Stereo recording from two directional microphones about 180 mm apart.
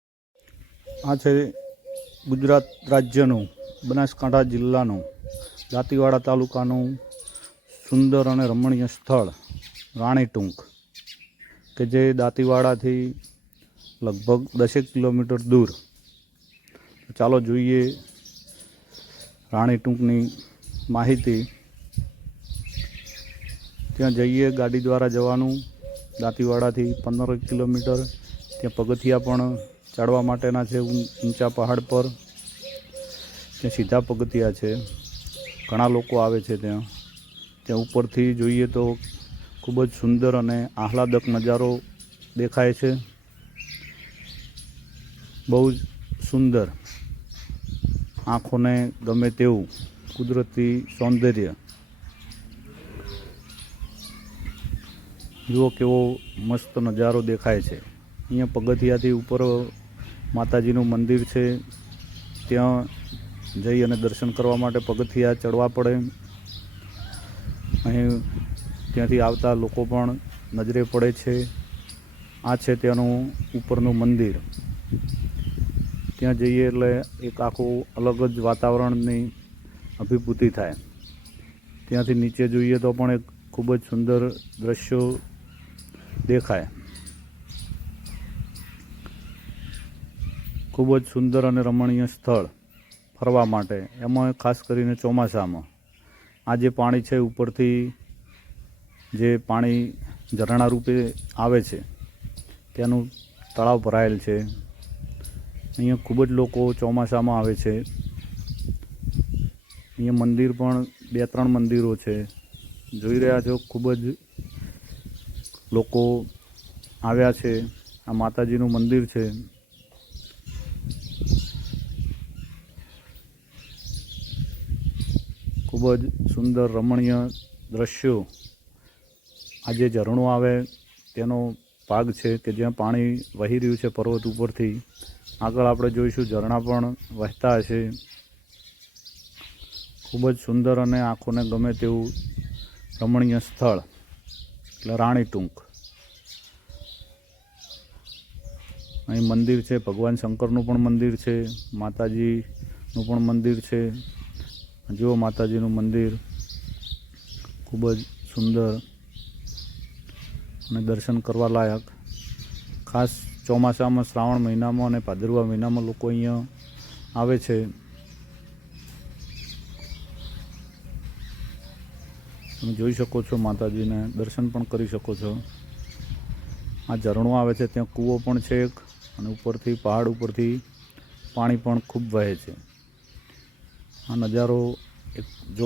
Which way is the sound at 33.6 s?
10° right (ahead or behind).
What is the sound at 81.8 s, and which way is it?
Speech, 10° right (ahead or behind).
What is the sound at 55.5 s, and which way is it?
Speech, 10° right (ahead or behind).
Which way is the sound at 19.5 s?
10° right (ahead or behind).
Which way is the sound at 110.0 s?
5° right (ahead or behind).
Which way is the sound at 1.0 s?
15° right (ahead or behind).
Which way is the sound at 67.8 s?
5° right (ahead or behind).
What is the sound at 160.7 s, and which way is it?
Speech, 5° right (ahead or behind).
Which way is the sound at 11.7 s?
15° right (ahead or behind).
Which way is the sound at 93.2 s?
5° right (ahead or behind).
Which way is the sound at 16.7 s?
10° right (ahead or behind).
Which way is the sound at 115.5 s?
10° right (ahead or behind).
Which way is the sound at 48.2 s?
5° right (ahead or behind).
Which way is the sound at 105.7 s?
5° right (ahead or behind).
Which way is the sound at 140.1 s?
5° right (ahead or behind).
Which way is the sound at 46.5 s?
10° right (ahead or behind).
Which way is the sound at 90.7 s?
5° right (ahead or behind).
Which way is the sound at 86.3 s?
10° right (ahead or behind).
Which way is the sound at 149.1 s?
5° right (ahead or behind).